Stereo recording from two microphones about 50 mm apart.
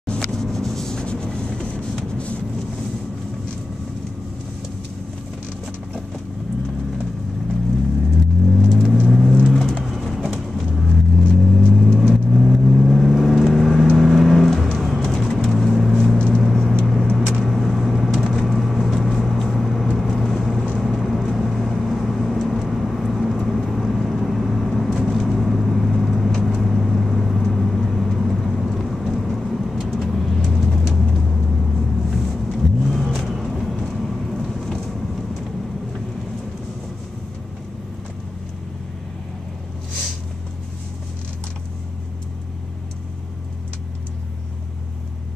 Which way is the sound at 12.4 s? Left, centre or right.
Centre.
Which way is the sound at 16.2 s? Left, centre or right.
Centre.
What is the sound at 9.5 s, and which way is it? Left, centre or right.
Bird, centre.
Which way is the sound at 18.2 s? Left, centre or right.
Centre.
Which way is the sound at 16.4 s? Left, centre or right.
Centre.